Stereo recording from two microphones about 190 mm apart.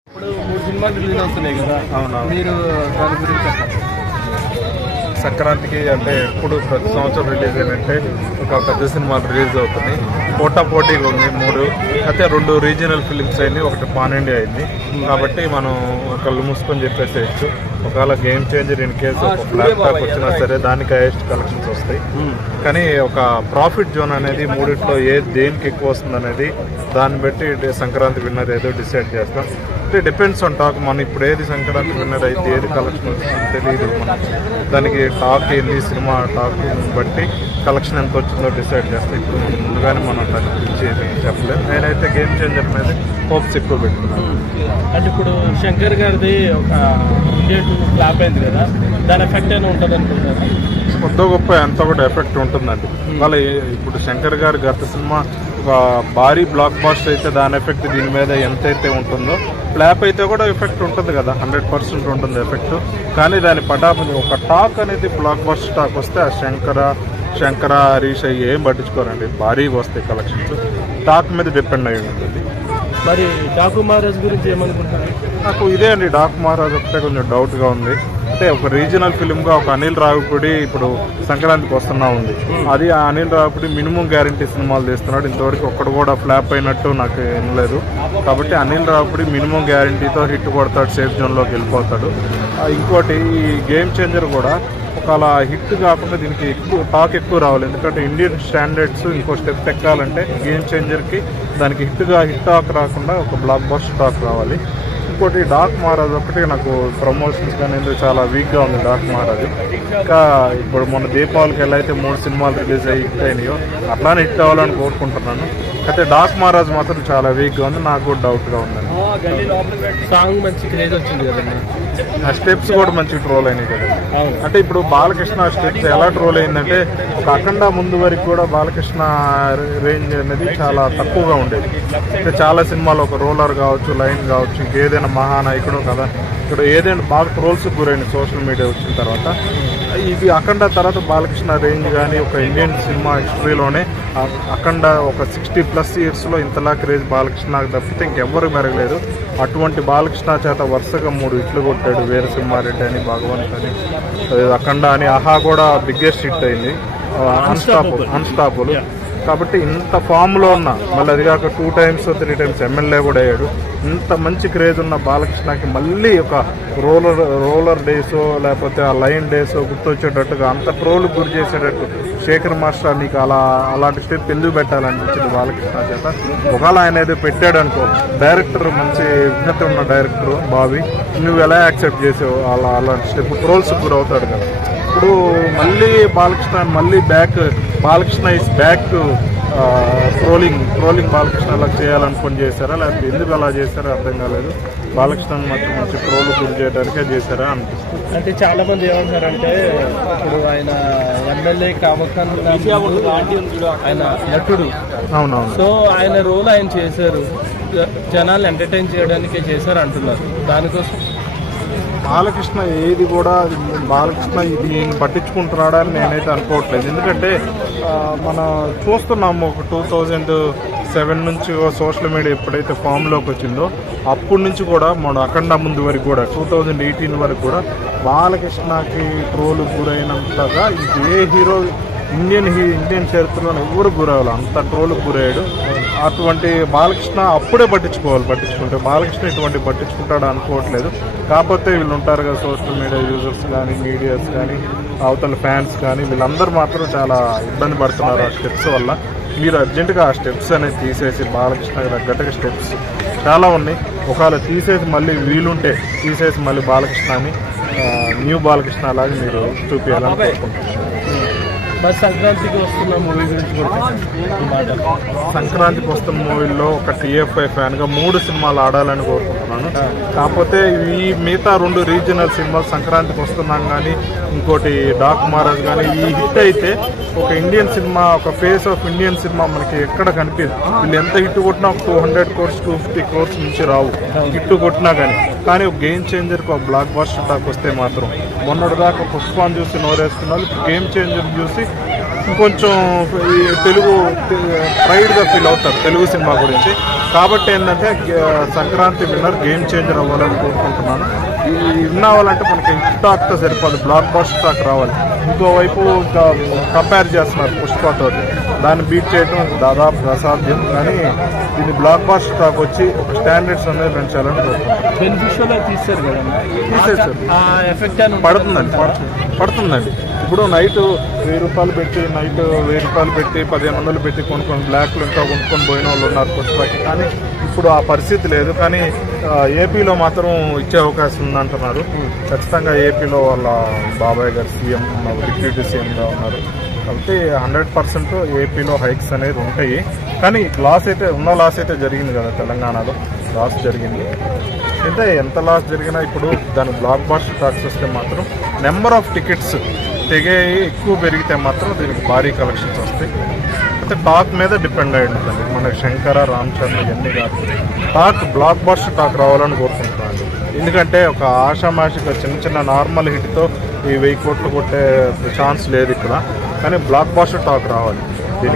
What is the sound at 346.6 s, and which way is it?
Speech, 5° left (ahead or behind).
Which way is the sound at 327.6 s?
15° left (ahead or behind).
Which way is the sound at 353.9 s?
Centre (ahead or behind).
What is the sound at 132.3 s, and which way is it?
A man's voice, 10° left (ahead or behind).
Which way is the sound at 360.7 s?
5° left (ahead or behind).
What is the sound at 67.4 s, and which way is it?
Speech, centre (ahead or behind).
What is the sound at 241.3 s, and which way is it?
Speech, 5° left (ahead or behind).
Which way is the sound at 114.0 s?
10° left (ahead or behind).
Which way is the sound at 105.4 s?
15° left (ahead or behind).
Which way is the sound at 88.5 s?
10° left (ahead or behind).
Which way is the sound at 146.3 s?
Centre (ahead or behind).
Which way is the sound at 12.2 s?
5° left (ahead or behind).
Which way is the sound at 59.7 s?
5° left (ahead or behind).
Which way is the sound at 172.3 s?
10° left (ahead or behind).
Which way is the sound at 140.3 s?
10° left (ahead or behind).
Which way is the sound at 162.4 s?
10° left (ahead or behind).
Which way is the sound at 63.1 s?
10° left (ahead or behind).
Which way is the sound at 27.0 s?
Centre (ahead or behind).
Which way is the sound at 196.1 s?
60° left (ahead or behind).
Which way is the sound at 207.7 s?
65° left (ahead or behind).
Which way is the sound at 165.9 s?
10° left (ahead or behind).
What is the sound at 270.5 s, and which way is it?
Speech, 10° left (ahead or behind).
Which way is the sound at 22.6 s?
Centre (ahead or behind).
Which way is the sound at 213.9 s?
20° left (ahead or behind).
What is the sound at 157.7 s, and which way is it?
Speech, 50° left (ahead or behind).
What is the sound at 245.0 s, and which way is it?
Speech, 10° left (ahead or behind).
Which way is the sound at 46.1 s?
40° left (ahead or behind).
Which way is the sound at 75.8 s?
Centre (ahead or behind).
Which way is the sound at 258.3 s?
10° left (ahead or behind).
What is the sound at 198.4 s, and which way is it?
Speech, 50° left (ahead or behind).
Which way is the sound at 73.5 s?
45° left (ahead or behind).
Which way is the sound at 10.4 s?
10° left (ahead or behind).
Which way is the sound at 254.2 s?
10° left (ahead or behind).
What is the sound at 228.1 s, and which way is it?
Speech, 20° left (ahead or behind).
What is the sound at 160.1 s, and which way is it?
Speech, 10° left (ahead or behind).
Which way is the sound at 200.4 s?
55° left (ahead or behind).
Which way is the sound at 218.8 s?
10° left (ahead or behind).